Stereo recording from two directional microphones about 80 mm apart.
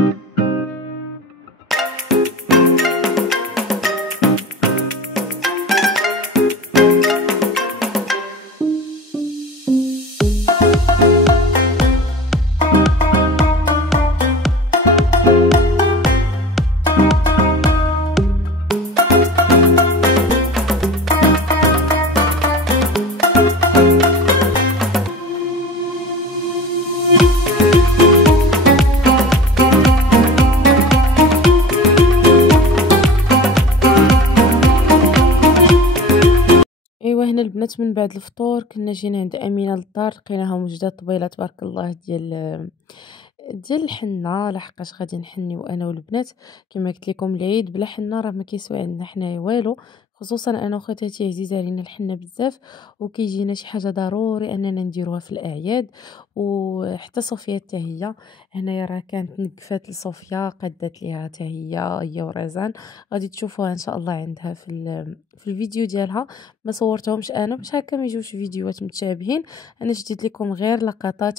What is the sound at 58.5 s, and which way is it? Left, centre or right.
Speech, left.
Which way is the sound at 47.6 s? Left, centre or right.
Left.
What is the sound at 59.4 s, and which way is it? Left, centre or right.
A woman's voice, left.